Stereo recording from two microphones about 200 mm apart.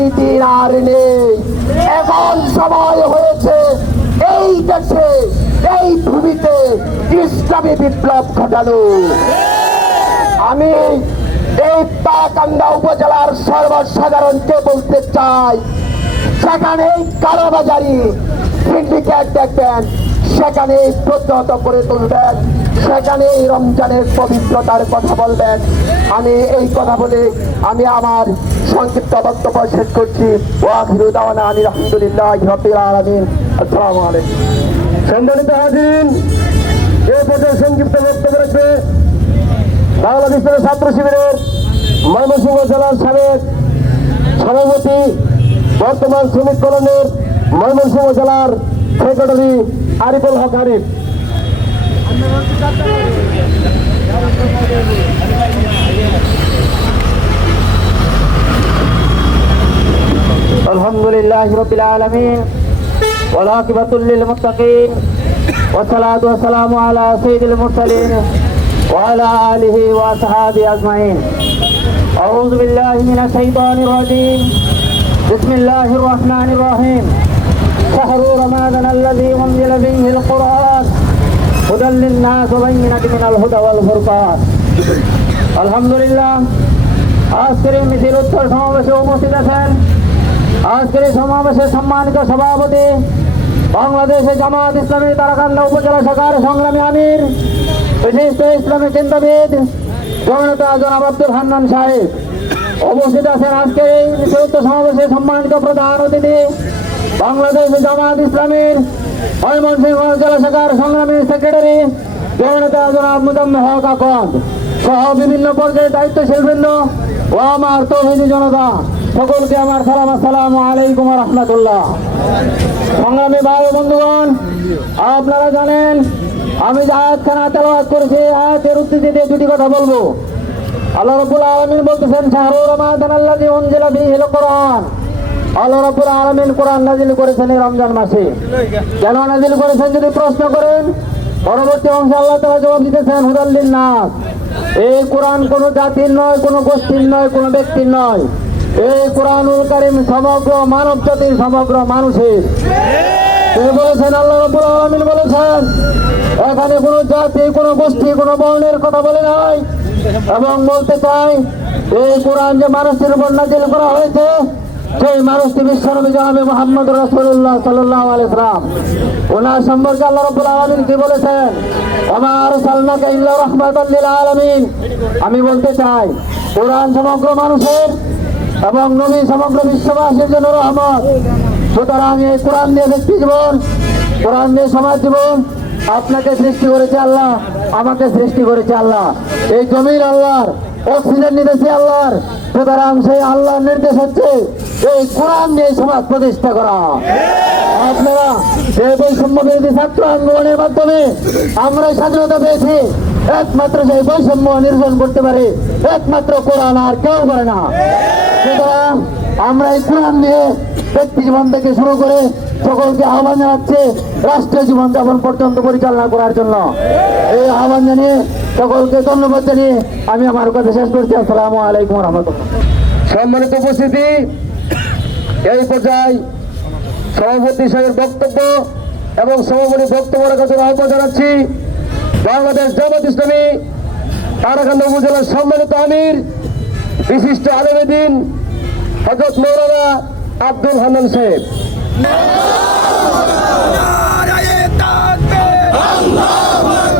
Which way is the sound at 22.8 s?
25° right (ahead or behind).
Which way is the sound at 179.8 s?
25° right (ahead or behind).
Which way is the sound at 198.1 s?
30° right (ahead or behind).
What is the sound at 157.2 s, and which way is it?
A man's voice, 25° right (ahead or behind).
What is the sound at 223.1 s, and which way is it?
A man's voice, 50° right (ahead or behind).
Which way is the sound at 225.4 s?
50° right (ahead or behind).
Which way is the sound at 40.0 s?
20° left (ahead or behind).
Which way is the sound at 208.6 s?
20° right (ahead or behind).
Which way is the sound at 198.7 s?
30° right (ahead or behind).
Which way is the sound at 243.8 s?
60° left (ahead or behind).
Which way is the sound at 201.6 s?
25° right (ahead or behind).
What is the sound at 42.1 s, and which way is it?
A man's voice, 25° right (ahead or behind).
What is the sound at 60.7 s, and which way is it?
Speech, 40° right (ahead or behind).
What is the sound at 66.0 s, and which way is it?
Speech, 30° right (ahead or behind).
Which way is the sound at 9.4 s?
40° right (ahead or behind).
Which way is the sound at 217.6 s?
20° right (ahead or behind).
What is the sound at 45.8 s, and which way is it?
A man's voice, 20° right (ahead or behind).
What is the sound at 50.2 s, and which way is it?
Speech, 35° right (ahead or behind).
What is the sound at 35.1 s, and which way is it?
A man's voice, 50° left (ahead or behind).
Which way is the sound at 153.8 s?
25° right (ahead or behind).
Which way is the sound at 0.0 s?
25° right (ahead or behind).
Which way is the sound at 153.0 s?
50° right (ahead or behind).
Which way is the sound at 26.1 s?
25° right (ahead or behind).